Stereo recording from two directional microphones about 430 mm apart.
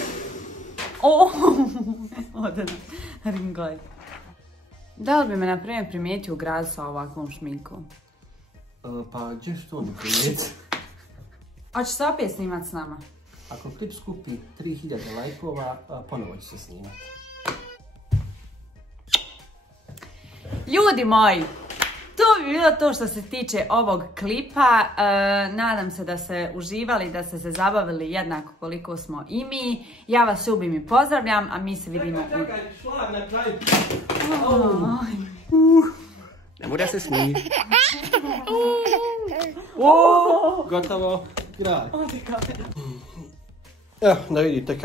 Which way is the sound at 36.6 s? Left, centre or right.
Centre.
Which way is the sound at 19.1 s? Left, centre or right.
Centre.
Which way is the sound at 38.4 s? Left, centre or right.
Centre.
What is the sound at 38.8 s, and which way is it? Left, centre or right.
Speech, centre.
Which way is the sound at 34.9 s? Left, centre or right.
Centre.